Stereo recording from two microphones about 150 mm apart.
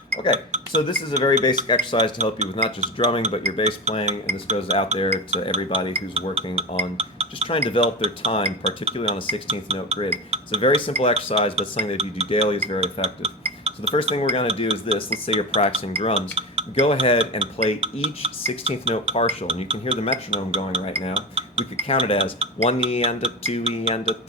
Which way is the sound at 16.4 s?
40° right (ahead or behind).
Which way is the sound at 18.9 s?
40° left (ahead or behind).